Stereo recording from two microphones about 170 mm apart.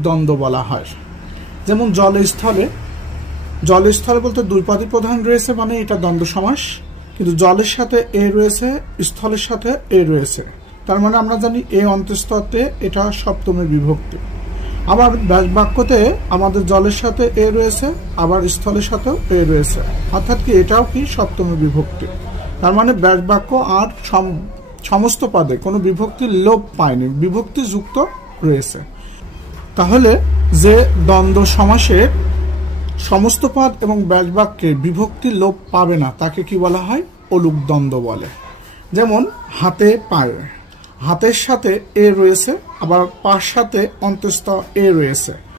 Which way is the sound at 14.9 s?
40° right (ahead or behind).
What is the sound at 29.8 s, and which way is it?
Speech, 40° right (ahead or behind).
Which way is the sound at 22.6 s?
40° right (ahead or behind).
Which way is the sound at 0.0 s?
40° right (ahead or behind).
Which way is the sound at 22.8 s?
40° right (ahead or behind).